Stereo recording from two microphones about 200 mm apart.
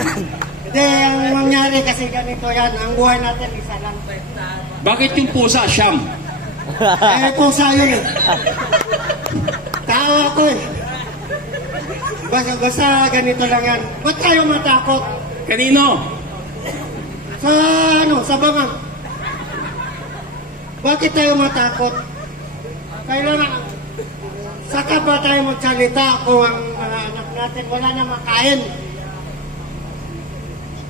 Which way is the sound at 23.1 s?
45° right (ahead or behind).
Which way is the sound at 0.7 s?
45° right (ahead or behind).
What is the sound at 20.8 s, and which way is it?
Speech, 45° right (ahead or behind).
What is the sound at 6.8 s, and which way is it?
Speech, 25° right (ahead or behind).